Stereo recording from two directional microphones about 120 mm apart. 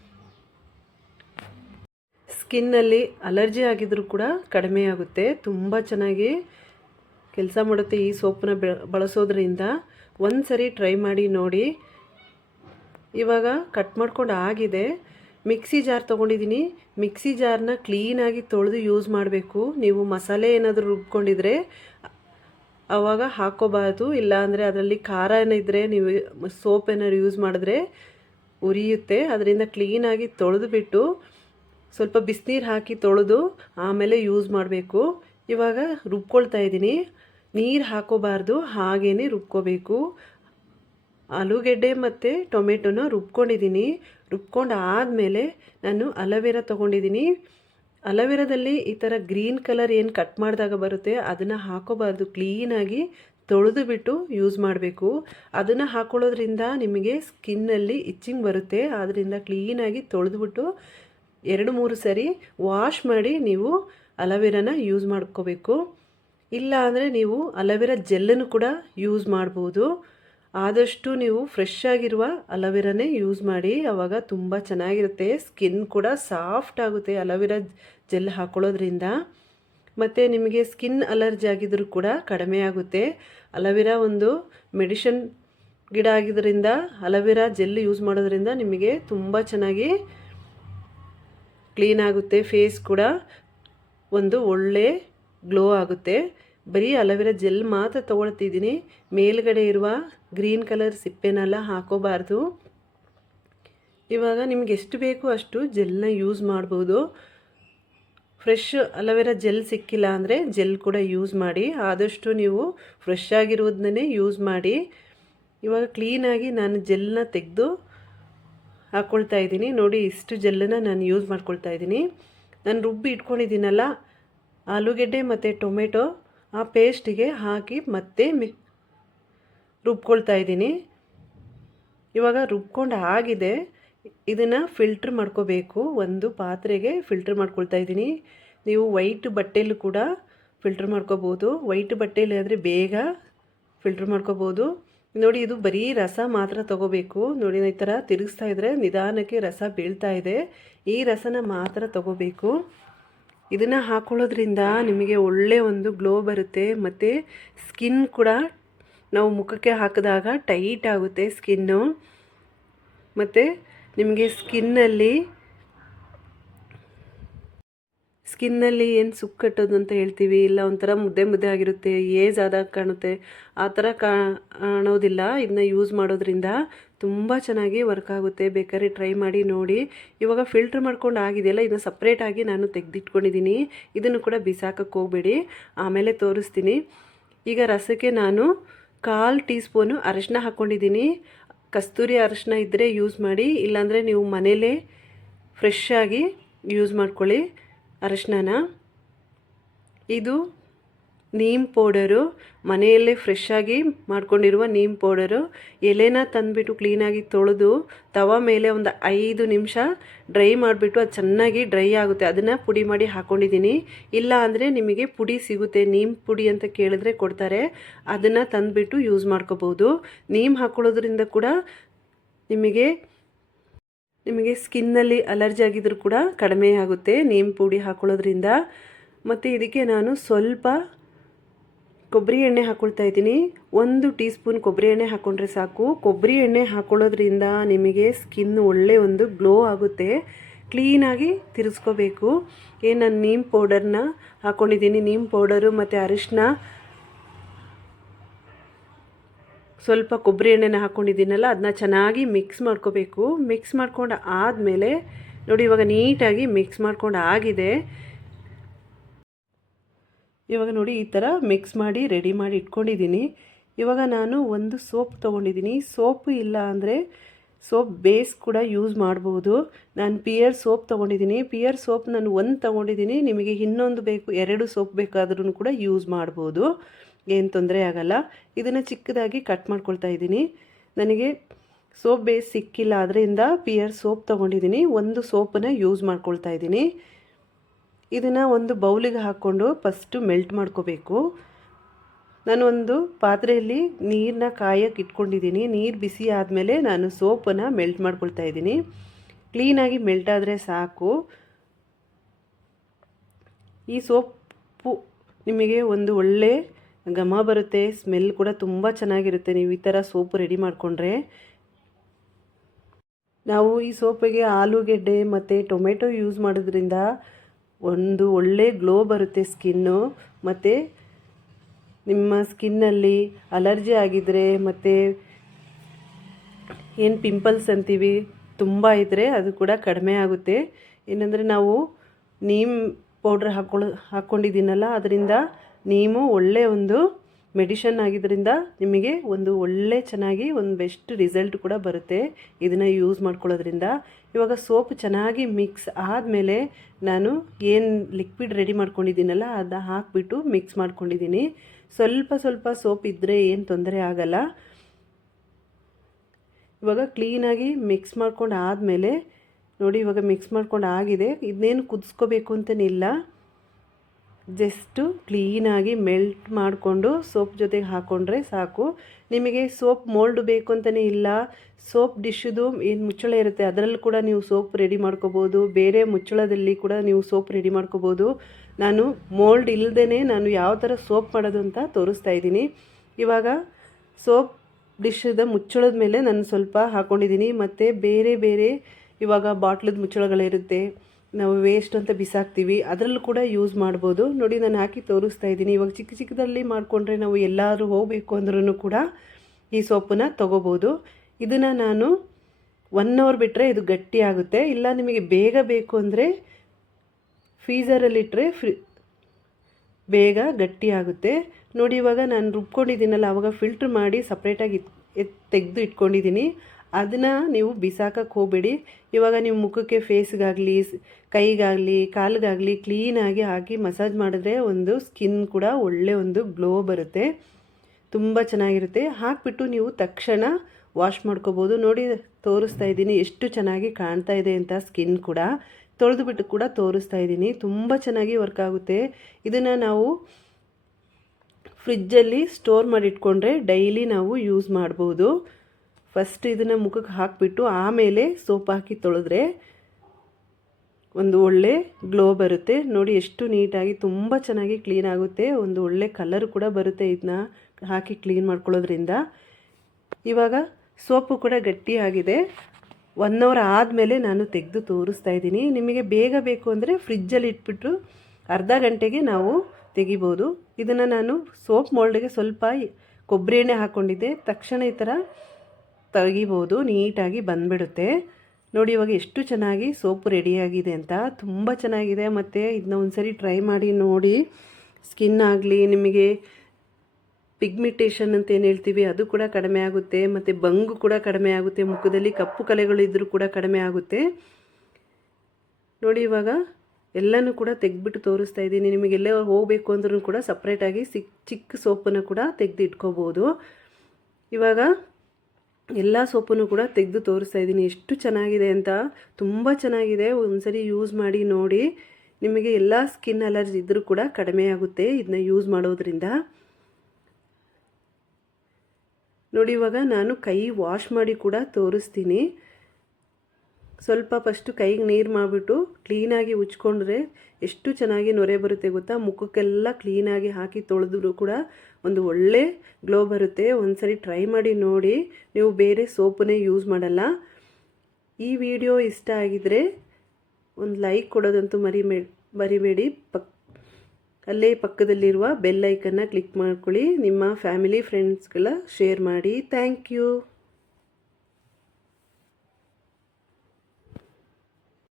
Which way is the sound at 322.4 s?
15° left (ahead or behind).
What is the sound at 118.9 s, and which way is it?
Speech, 10° left (ahead or behind).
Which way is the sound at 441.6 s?
10° left (ahead or behind).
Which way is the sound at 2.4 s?
10° left (ahead or behind).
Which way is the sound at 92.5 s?
Centre (ahead or behind).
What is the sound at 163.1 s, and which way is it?
Speech, 5° left (ahead or behind).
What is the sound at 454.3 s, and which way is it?
A woman's voice, 15° left (ahead or behind).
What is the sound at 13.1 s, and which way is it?
Speech, 10° left (ahead or behind).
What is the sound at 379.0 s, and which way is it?
Speech, 5° left (ahead or behind).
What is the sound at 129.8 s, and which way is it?
Speech, centre (ahead or behind).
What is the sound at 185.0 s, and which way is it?
A woman's voice, 5° left (ahead or behind).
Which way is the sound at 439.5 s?
10° left (ahead or behind).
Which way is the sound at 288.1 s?
Centre (ahead or behind).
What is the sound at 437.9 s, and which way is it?
Speech, 10° left (ahead or behind).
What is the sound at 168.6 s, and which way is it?
Speech, 15° left (ahead or behind).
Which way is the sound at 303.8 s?
15° left (ahead or behind).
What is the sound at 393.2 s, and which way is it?
Speech, 15° left (ahead or behind).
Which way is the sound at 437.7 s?
Centre (ahead or behind).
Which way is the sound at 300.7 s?
10° left (ahead or behind).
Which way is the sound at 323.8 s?
15° left (ahead or behind).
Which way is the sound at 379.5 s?
15° left (ahead or behind).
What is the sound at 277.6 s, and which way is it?
A woman's voice, 5° left (ahead or behind).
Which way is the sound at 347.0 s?
10° left (ahead or behind).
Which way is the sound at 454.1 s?
Centre (ahead or behind).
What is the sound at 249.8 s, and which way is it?
Speech, centre (ahead or behind).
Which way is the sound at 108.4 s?
Centre (ahead or behind).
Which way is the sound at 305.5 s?
15° left (ahead or behind).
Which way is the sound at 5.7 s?
10° left (ahead or behind).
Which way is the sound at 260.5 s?
15° left (ahead or behind).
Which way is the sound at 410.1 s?
15° left (ahead or behind).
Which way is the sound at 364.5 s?
15° left (ahead or behind).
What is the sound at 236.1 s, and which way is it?
A woman's voice, 35° left (ahead or behind).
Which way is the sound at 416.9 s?
15° left (ahead or behind).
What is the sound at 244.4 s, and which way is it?
Speech, 5° left (ahead or behind).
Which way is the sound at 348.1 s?
15° left (ahead or behind).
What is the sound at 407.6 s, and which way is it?
Speech, 15° left (ahead or behind).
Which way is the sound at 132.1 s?
10° left (ahead or behind).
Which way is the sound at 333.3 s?
15° left (ahead or behind).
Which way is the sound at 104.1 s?
Centre (ahead or behind).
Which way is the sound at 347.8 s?
Centre (ahead or behind).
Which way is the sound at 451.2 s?
15° left (ahead or behind).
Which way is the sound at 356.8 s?
15° left (ahead or behind).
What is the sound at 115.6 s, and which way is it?
Speech, centre (ahead or behind).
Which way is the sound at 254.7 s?
5° left (ahead or behind).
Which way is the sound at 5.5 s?
Centre (ahead or behind).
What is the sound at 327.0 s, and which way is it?
Speech, 15° left (ahead or behind).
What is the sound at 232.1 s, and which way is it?
Speech, 20° left (ahead or behind).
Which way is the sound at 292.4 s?
5° left (ahead or behind).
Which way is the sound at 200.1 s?
5° left (ahead or behind).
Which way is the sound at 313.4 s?
20° left (ahead or behind).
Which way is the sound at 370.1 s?
5° left (ahead or behind).